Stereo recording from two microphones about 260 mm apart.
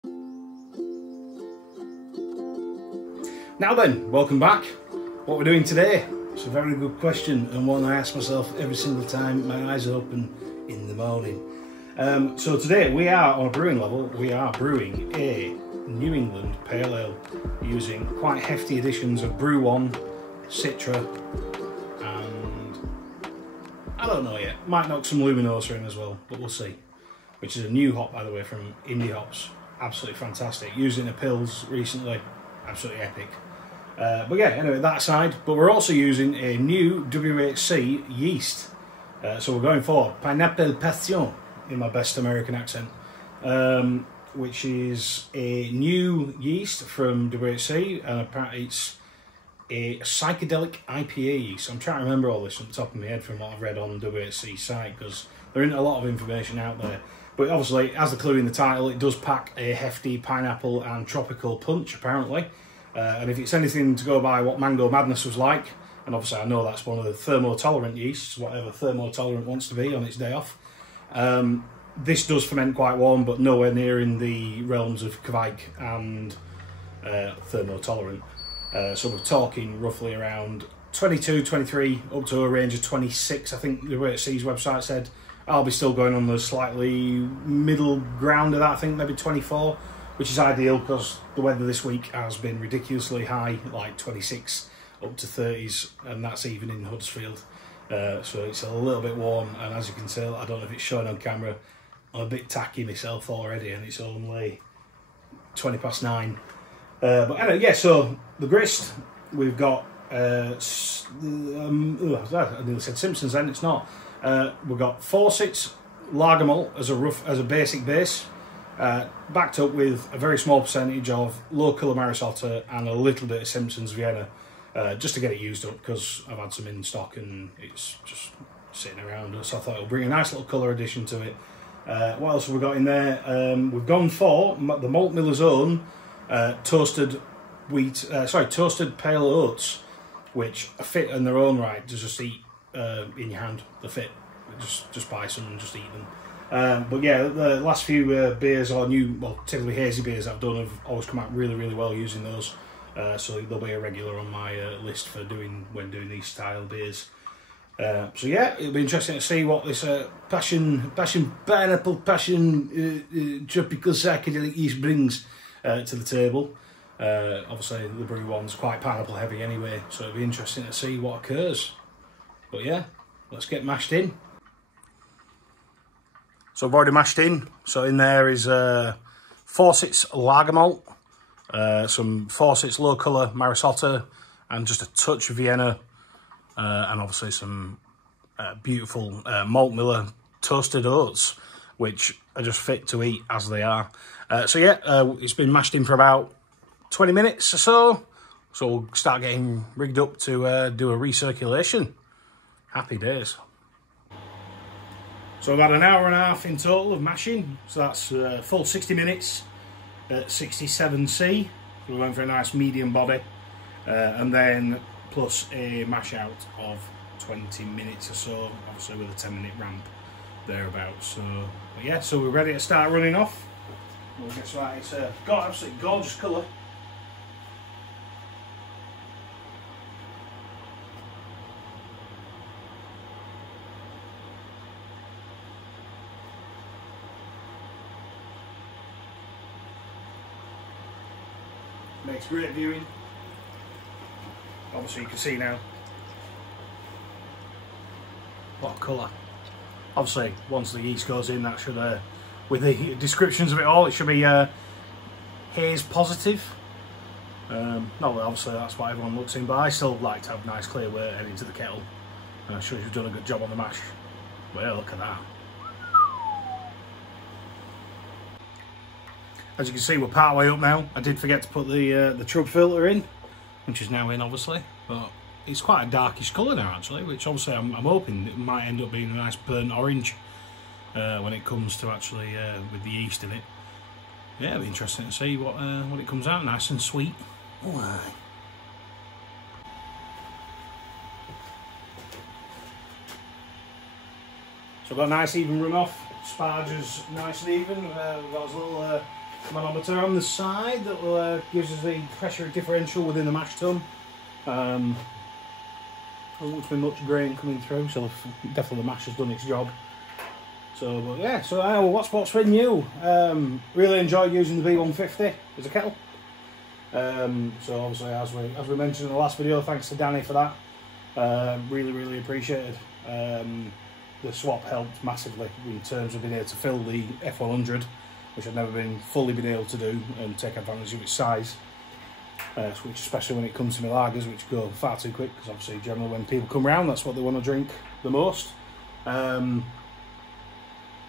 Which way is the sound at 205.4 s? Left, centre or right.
Left.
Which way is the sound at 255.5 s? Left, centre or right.
Centre.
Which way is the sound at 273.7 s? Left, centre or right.
Left.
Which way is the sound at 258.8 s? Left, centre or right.
Centre.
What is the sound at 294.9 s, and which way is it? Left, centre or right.
Speech, centre.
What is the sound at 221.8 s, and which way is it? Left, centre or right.
Speech, left.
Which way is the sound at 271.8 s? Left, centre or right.
Left.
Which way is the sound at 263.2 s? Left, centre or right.
Centre.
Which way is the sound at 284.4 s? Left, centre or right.
Left.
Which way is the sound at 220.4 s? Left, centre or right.
Left.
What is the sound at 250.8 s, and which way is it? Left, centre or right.
Speech, centre.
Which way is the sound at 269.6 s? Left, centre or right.
Centre.